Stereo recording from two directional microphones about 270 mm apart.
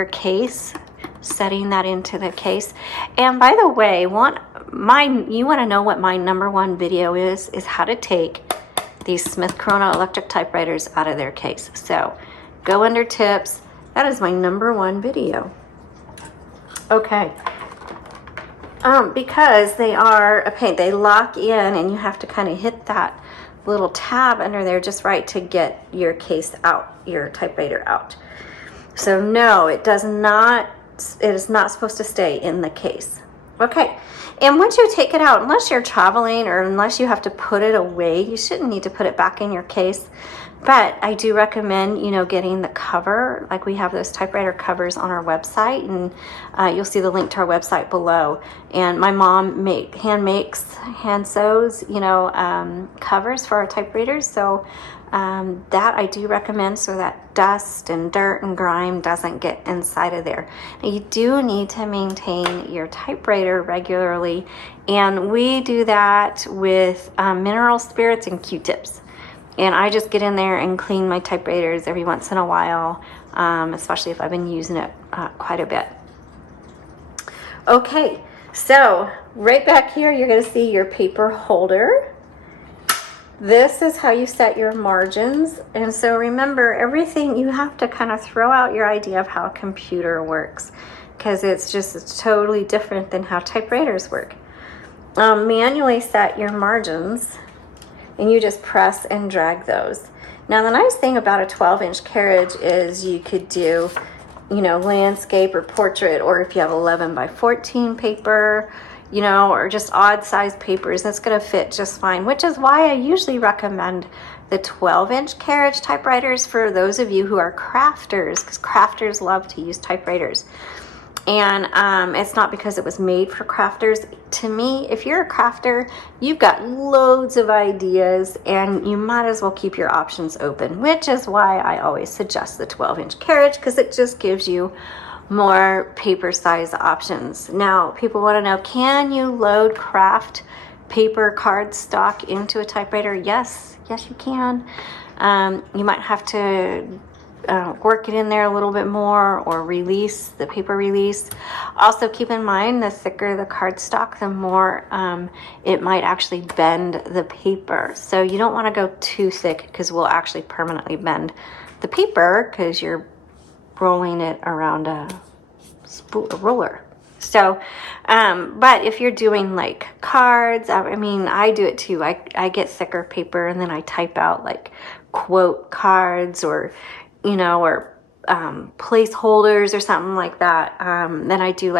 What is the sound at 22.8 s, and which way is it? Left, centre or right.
Speech, centre.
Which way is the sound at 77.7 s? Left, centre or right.
Centre.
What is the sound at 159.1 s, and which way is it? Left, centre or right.
A woman's voice, centre.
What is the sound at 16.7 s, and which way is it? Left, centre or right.
Speech, centre.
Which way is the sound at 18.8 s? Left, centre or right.
Centre.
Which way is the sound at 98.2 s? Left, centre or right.
Centre.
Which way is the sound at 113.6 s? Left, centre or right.
Centre.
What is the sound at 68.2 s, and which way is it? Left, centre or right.
A woman's voice, centre.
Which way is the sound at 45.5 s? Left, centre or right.
Centre.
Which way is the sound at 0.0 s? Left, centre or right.
Centre.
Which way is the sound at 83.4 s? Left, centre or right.
Centre.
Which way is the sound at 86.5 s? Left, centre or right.
Centre.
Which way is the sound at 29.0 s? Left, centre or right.
Centre.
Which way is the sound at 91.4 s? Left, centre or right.
Centre.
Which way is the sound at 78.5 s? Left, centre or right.
Centre.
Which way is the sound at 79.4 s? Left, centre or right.
Centre.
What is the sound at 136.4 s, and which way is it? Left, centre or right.
Speech, centre.